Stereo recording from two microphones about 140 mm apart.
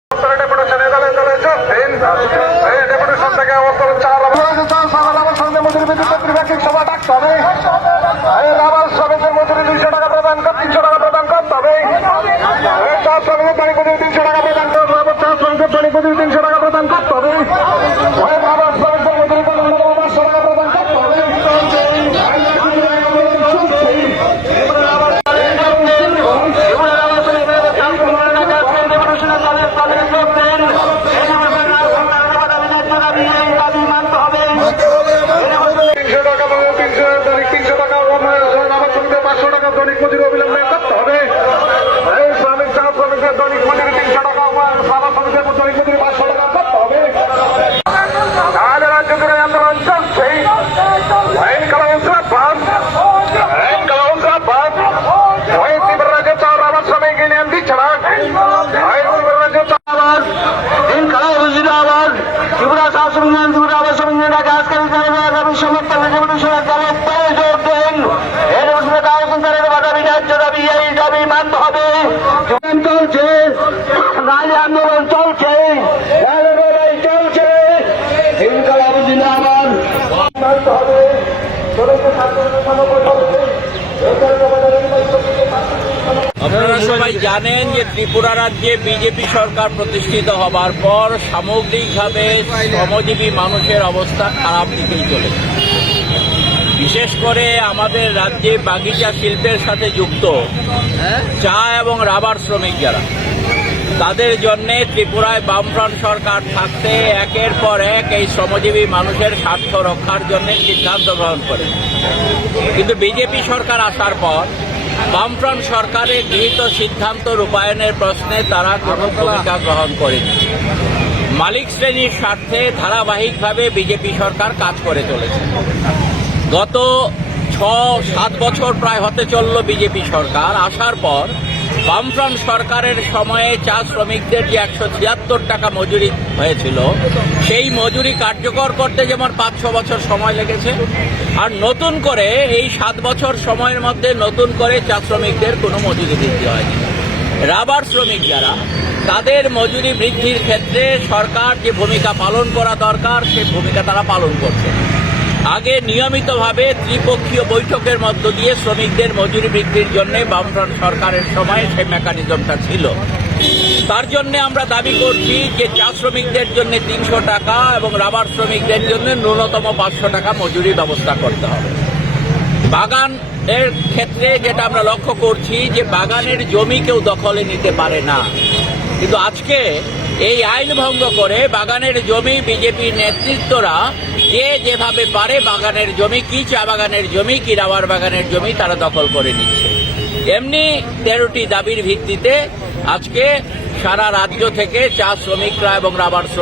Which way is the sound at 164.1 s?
45° left (ahead or behind).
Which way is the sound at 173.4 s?
45° left (ahead or behind).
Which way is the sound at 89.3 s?
10° left (ahead or behind).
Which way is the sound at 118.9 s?
10° left (ahead or behind).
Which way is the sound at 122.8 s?
10° left (ahead or behind).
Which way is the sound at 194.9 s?
10° left (ahead or behind).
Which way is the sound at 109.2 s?
10° left (ahead or behind).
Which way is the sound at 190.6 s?
40° left (ahead or behind).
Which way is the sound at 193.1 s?
45° left (ahead or behind).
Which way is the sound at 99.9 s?
10° left (ahead or behind).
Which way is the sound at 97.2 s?
10° left (ahead or behind).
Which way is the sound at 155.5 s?
45° left (ahead or behind).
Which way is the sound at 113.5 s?
10° left (ahead or behind).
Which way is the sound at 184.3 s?
40° left (ahead or behind).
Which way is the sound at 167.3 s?
15° left (ahead or behind).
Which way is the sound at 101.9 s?
10° left (ahead or behind).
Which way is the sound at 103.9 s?
10° left (ahead or behind).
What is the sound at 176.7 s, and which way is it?
Speech, 40° left (ahead or behind).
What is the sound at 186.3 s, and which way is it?
Speech, 40° left (ahead or behind).